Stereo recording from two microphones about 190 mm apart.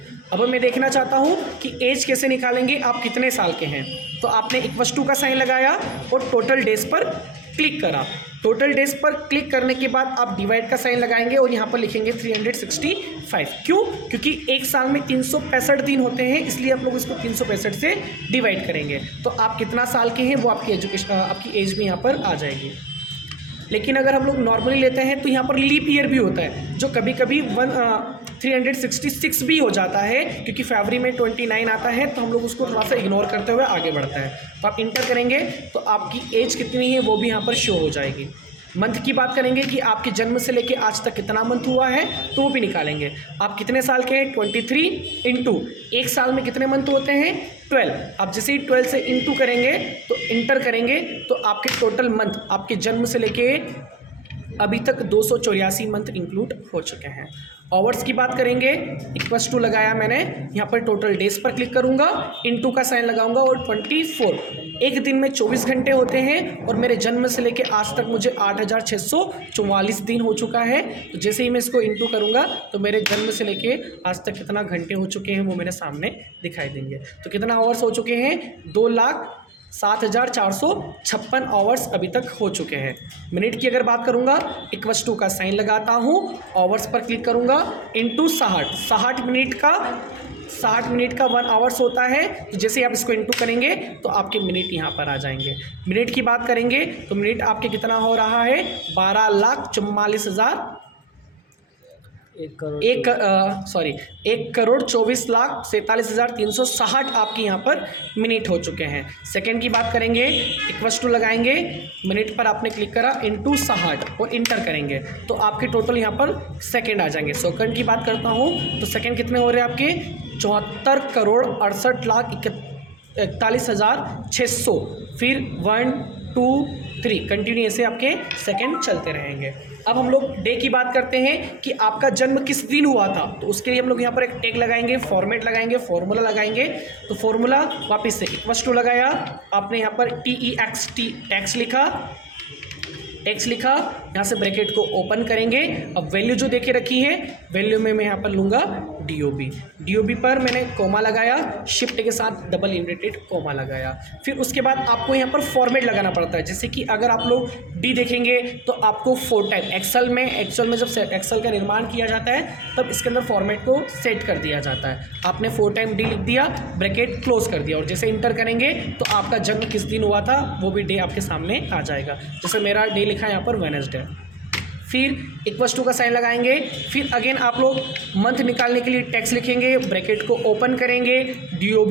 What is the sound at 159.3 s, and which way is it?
Speech, 55° right (ahead or behind).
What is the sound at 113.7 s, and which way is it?
Speech, 55° right (ahead or behind).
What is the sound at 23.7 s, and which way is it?
Speech, 50° right (ahead or behind).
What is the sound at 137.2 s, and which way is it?
A woman's voice, 55° right (ahead or behind).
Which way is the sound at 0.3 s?
50° right (ahead or behind).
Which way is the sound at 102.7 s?
50° right (ahead or behind).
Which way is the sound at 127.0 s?
50° right (ahead or behind).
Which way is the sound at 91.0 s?
50° right (ahead or behind).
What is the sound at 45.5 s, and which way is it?
A woman's voice, 55° right (ahead or behind).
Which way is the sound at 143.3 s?
55° right (ahead or behind).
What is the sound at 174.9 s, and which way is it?
A woman's voice, 55° right (ahead or behind).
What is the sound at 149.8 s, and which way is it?
Speech, 55° right (ahead or behind).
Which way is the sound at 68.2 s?
55° right (ahead or behind).